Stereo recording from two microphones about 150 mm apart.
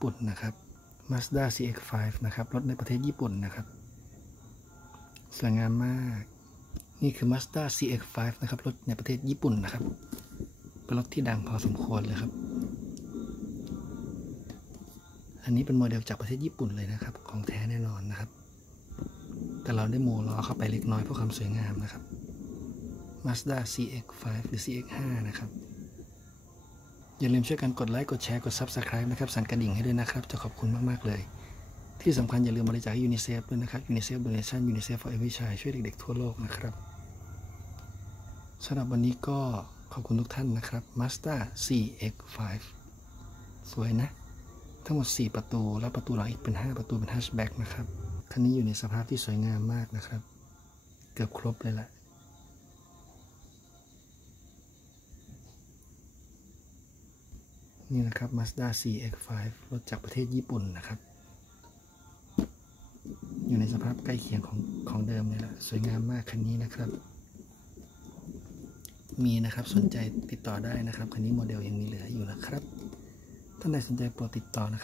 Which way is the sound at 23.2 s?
Centre (ahead or behind).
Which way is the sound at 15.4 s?
5° left (ahead or behind).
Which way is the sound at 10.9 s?
10° right (ahead or behind).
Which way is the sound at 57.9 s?
15° left (ahead or behind).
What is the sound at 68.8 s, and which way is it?
Speech, centre (ahead or behind).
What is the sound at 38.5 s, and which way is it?
Speech, 5° left (ahead or behind).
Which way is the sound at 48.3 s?
20° left (ahead or behind).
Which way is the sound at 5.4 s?
10° left (ahead or behind).